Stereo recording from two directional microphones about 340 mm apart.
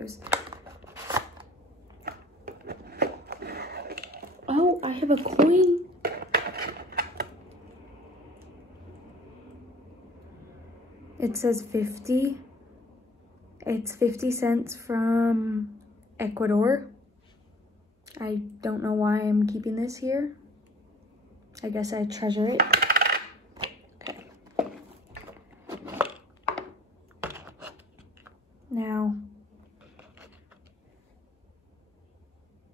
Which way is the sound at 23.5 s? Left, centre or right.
Centre.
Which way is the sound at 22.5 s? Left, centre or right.
Right.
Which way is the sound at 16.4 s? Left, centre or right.
Centre.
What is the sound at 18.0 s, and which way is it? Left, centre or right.
A woman's voice, centre.